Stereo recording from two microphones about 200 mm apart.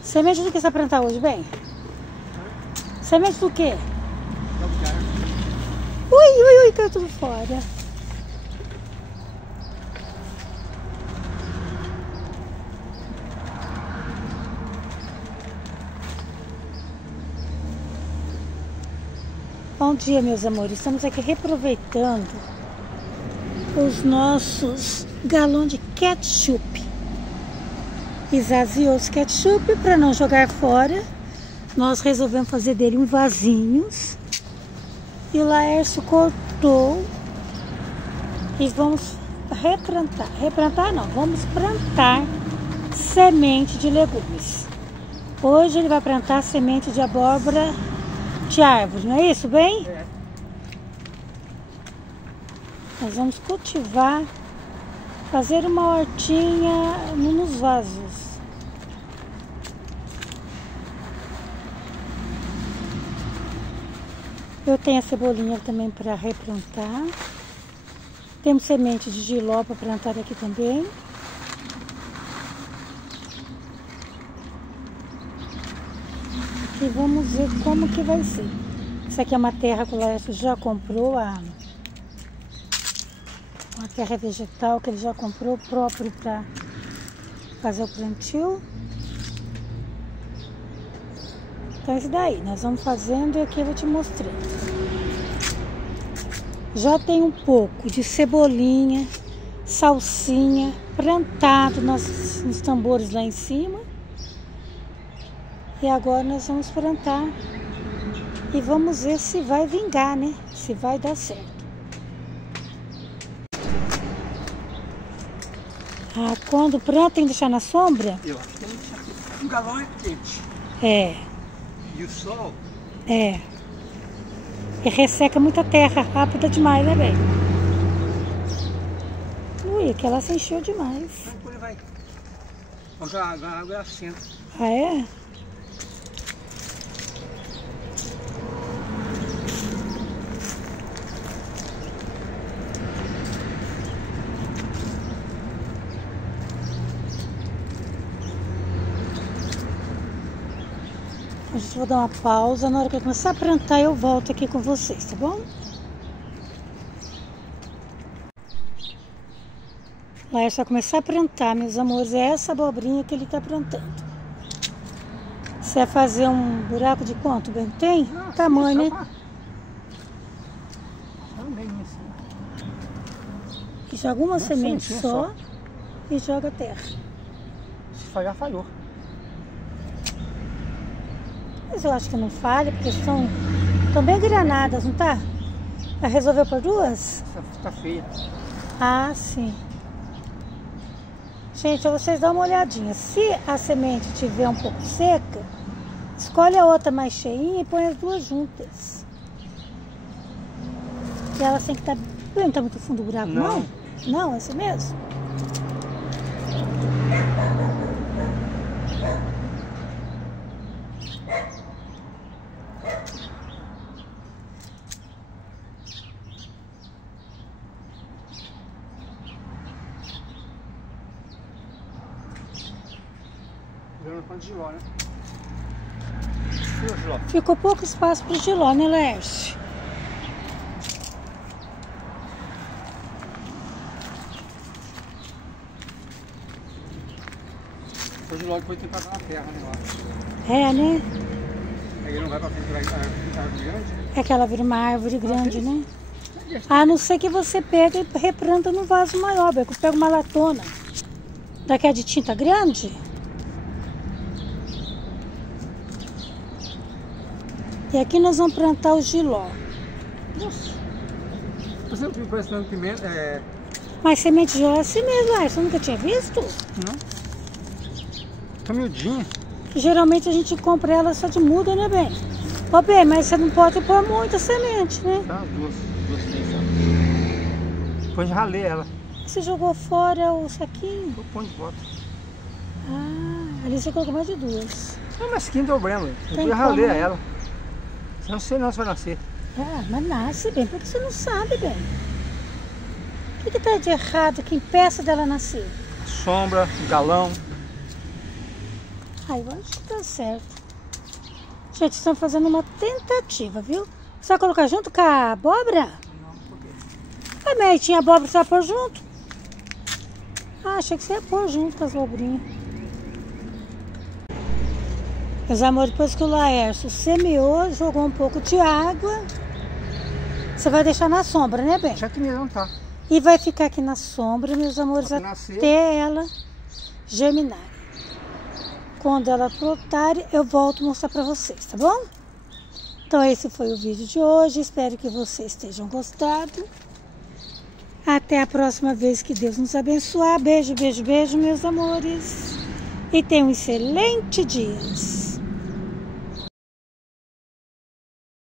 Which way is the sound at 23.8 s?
20° right (ahead or behind).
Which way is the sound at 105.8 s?
Centre (ahead or behind).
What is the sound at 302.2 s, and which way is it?
Speech, 5° left (ahead or behind).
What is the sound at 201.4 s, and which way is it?
Speech, 10° right (ahead or behind).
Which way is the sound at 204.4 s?
15° right (ahead or behind).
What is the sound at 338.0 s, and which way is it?
Speech, centre (ahead or behind).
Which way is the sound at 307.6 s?
5° left (ahead or behind).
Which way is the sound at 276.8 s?
55° left (ahead or behind).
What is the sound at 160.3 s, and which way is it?
Speech, 5° right (ahead or behind).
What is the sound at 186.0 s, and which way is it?
Speech, 5° right (ahead or behind).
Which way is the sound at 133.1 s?
Centre (ahead or behind).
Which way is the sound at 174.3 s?
5° right (ahead or behind).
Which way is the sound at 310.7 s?
5° left (ahead or behind).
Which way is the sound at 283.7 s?
5° left (ahead or behind).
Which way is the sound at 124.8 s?
5° right (ahead or behind).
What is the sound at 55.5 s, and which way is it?
Speech, 5° left (ahead or behind).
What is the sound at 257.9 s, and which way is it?
Speech, centre (ahead or behind).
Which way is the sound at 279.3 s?
5° left (ahead or behind).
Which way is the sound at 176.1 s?
20° right (ahead or behind).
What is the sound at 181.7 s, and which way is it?
A woman's voice, 5° right (ahead or behind).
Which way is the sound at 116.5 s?
5° right (ahead or behind).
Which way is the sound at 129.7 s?
5° right (ahead or behind).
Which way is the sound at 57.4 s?
5° left (ahead or behind).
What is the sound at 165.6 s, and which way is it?
A woman's voice, 5° right (ahead or behind).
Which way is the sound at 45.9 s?
5° right (ahead or behind).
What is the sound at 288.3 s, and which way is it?
Speech, centre (ahead or behind).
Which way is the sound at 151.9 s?
5° left (ahead or behind).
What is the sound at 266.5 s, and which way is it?
Speech, 15° right (ahead or behind).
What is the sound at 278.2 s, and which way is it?
Speech, 5° left (ahead or behind).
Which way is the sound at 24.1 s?
5° right (ahead or behind).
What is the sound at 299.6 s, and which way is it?
Speech, 5° left (ahead or behind).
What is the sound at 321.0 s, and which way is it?
Speech, 5° left (ahead or behind).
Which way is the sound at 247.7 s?
10° right (ahead or behind).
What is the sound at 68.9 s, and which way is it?
Speech, 5° left (ahead or behind).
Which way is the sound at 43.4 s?
10° left (ahead or behind).